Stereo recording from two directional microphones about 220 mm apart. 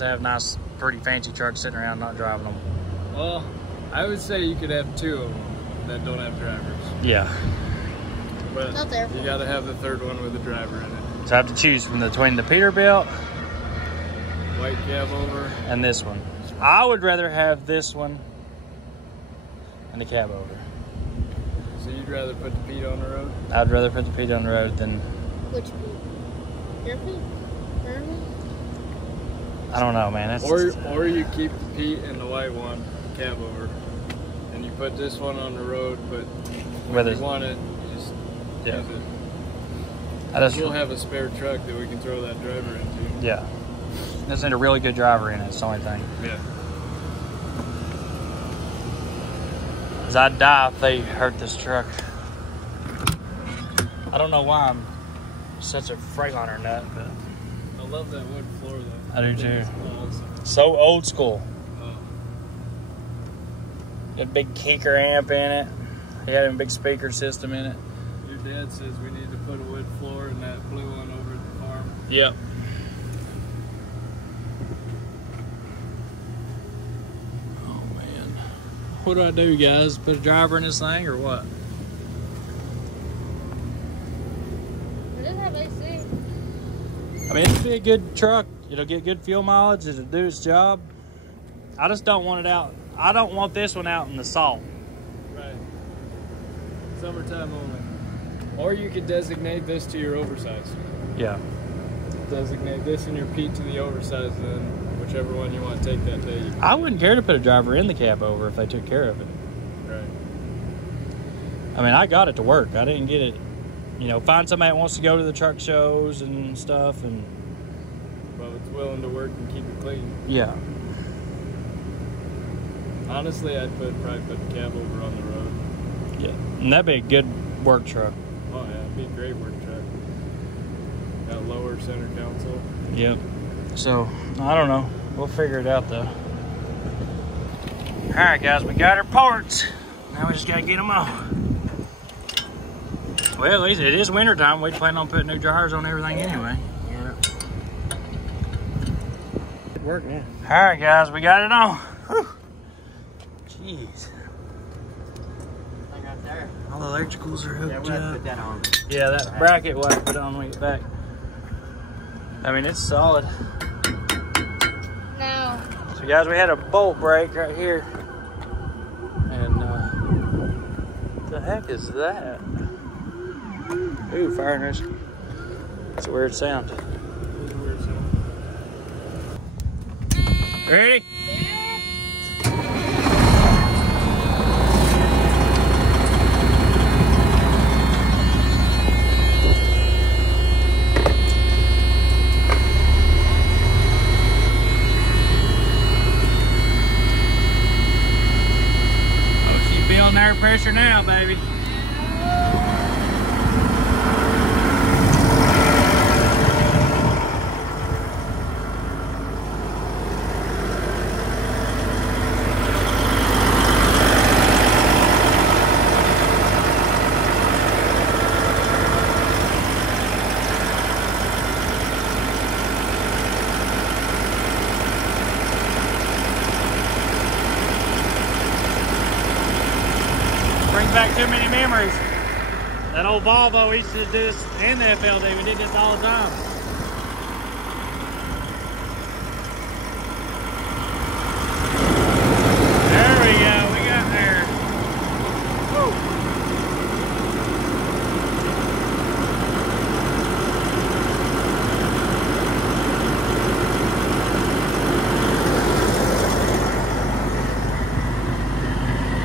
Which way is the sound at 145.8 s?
15° right (ahead or behind).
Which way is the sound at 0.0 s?
20° right (ahead or behind).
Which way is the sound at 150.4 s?
5° right (ahead or behind).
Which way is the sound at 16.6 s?
20° right (ahead or behind).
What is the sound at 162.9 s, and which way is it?
Speech, 20° left (ahead or behind).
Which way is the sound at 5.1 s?
15° right (ahead or behind).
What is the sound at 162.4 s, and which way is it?
Speech, 5° left (ahead or behind).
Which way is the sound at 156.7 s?
25° right (ahead or behind).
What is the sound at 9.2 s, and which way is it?
Speech, 15° right (ahead or behind).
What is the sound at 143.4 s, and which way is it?
Speech, 25° right (ahead or behind).